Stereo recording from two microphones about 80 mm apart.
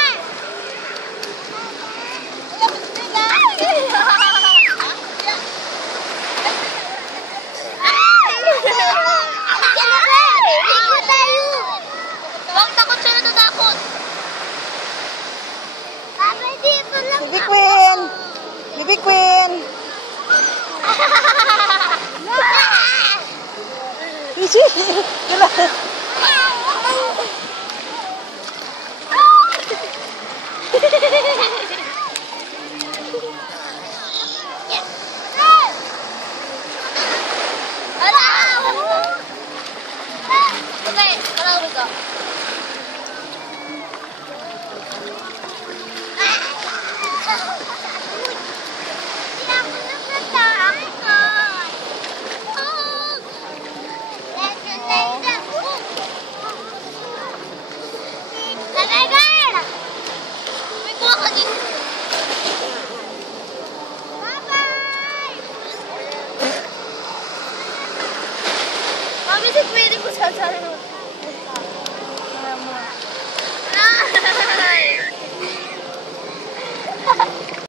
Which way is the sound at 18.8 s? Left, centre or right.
Left.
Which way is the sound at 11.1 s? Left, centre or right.
Left.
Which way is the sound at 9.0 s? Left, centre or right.
Left.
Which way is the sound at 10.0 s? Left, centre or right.
Left.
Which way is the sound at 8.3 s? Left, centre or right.
Left.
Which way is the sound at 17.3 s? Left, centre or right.
Left.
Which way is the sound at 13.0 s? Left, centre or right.
Left.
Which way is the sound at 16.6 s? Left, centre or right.
Left.